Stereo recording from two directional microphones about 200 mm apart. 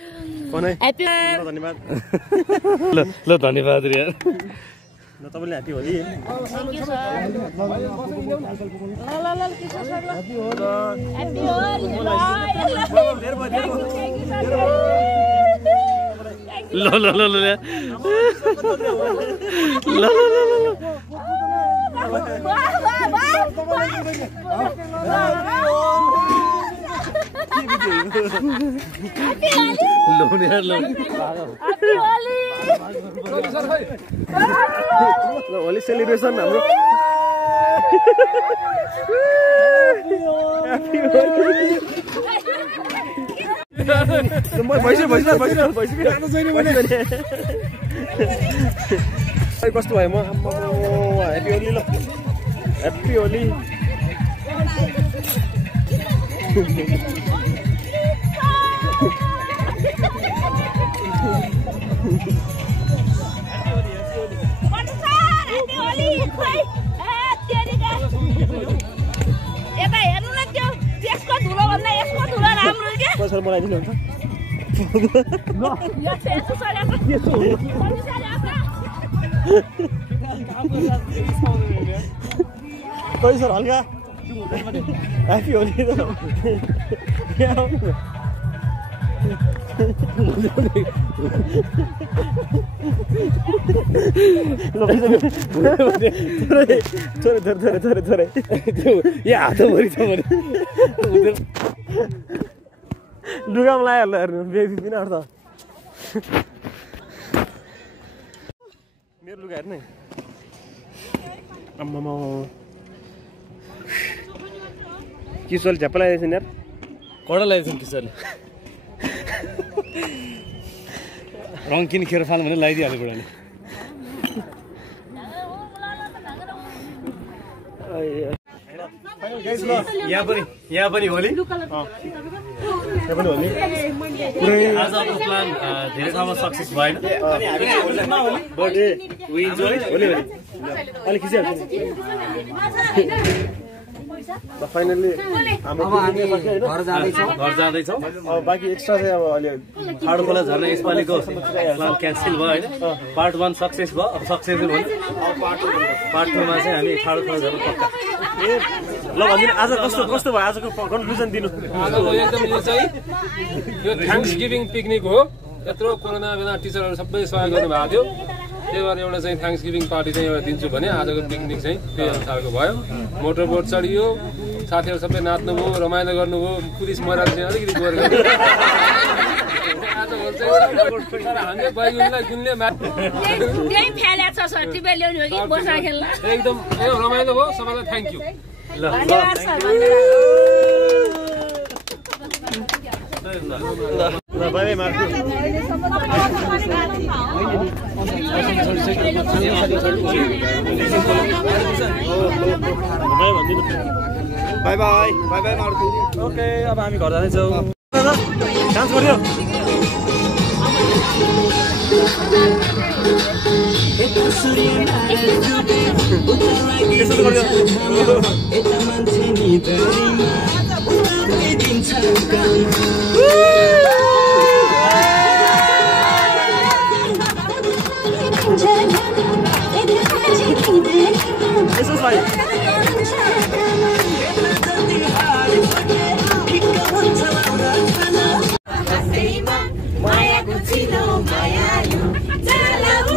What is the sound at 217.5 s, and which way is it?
Music, 25° left (ahead or behind).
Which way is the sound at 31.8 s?
5° left (ahead or behind).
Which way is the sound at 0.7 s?
25° left (ahead or behind).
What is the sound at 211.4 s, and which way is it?
Music, 20° left (ahead or behind).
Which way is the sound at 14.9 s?
Centre (ahead or behind).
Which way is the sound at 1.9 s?
10° right (ahead or behind).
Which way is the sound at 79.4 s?
30° right (ahead or behind).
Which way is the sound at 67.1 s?
5° right (ahead or behind).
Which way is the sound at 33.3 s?
20° right (ahead or behind).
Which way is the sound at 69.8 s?
Centre (ahead or behind).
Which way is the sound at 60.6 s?
50° left (ahead or behind).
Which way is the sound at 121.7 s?
50° left (ahead or behind).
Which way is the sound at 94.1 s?
35° left (ahead or behind).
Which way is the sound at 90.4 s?
20° right (ahead or behind).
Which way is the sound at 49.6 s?
Centre (ahead or behind).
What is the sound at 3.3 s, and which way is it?
Speech, 35° left (ahead or behind).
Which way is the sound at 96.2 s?
50° left (ahead or behind).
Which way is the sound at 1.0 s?
50° left (ahead or behind).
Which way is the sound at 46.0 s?
65° right (ahead or behind).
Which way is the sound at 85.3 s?
35° right (ahead or behind).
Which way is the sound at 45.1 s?
5° right (ahead or behind).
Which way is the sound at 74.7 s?
45° right (ahead or behind).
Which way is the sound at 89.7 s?
40° right (ahead or behind).